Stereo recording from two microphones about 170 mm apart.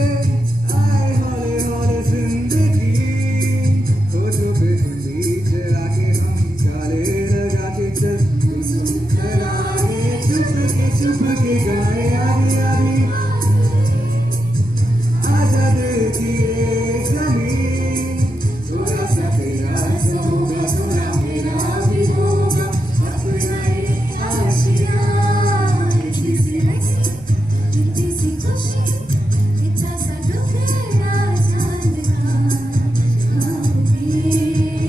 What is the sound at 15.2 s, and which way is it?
Music, 60° right (ahead or behind).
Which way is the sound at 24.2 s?
55° right (ahead or behind).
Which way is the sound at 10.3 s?
60° right (ahead or behind).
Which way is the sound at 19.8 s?
55° right (ahead or behind).